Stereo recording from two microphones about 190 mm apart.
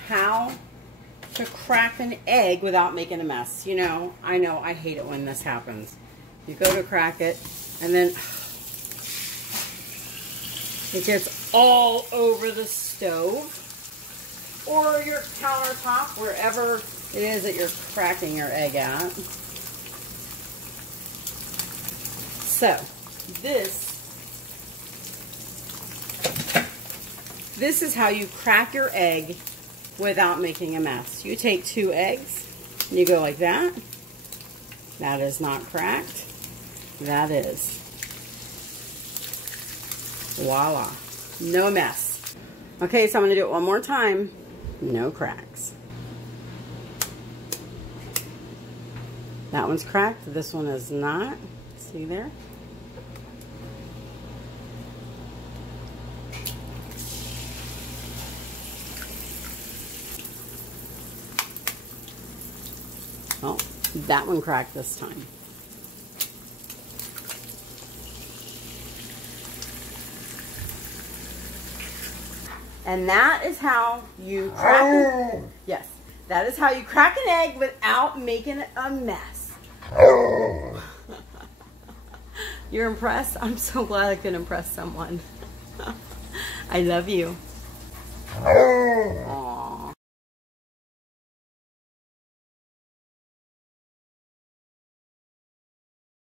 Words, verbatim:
how to crack an egg without making a mess. You know, I know, I hate it when this happens. You go to crack it, and then it gets all over the stove or your countertop, wherever it is that you're cracking your egg at. So, this, this is how you crack your egg without making a mess. You take two eggs, and you go like that. That is not cracked. That is. Voila. No mess. Okay, so I'm going to do it one more time. No cracks. That one's cracked. This one is not. See there? Oh, that one cracked this time. And that is how you crack an, yes, that is how you crack an egg without making a mess. You're impressed? I'm so glad I could impress someone. I love you. Aww.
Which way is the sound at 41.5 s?
50° right (ahead or behind).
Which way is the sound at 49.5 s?
15° right (ahead or behind).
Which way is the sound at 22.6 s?
45° right (ahead or behind).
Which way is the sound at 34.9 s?
45° right (ahead or behind).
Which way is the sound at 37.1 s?
50° right (ahead or behind).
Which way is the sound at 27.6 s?
50° right (ahead or behind).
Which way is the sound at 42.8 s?
15° right (ahead or behind).